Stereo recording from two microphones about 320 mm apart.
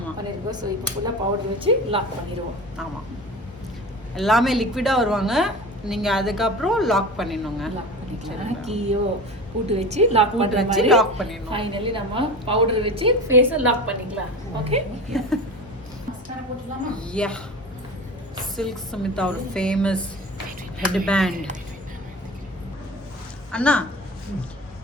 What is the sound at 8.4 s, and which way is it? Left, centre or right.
A woman's voice, right.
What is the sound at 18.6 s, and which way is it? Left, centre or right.
Speech, centre.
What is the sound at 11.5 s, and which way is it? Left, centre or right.
A woman's voice, centre.